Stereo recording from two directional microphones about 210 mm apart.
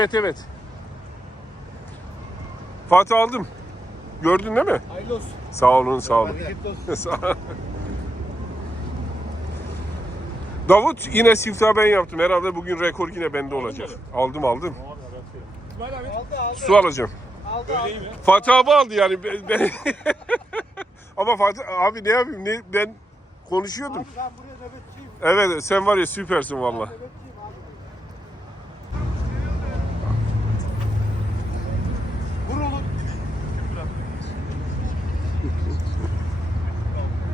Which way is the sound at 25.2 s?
15° left (ahead or behind).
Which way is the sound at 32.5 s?
50° left (ahead or behind).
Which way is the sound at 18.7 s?
Centre (ahead or behind).